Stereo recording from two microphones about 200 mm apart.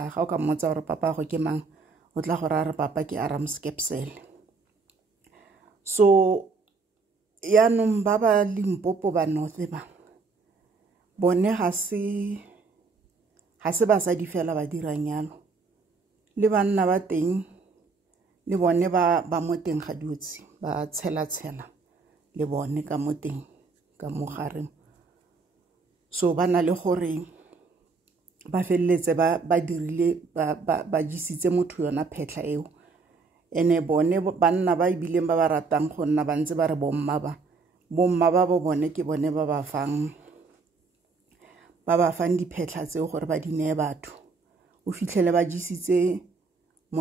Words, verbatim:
ga o ka mmotsa gore papa go ke mang o tla go rara papa ke Aram Skepsel. So ya nong ba ba Limpopo ba North ba bone ga se ga se ba sa di fela ba dirang yalo le banna ba teng le bone ba ba mo teng ga dutse ba tshela tshela le bone ka mo teng ka mo gare. So bana le gore ba feletse ba ba dirile ba ba jisitse motho yona phetla eo ene bone banna ba ibileng ba ba ratang go nna ba ntse ba re bomma ba bomma ba bo bone ke bone ba ba fang ba ba fang diphetla tseo gore ba di ne batho o fitlhele ba jisitse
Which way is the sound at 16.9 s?
10° right (ahead or behind).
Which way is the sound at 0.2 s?
15° right (ahead or behind).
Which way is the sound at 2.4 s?
50° right (ahead or behind).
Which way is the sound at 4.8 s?
5° right (ahead or behind).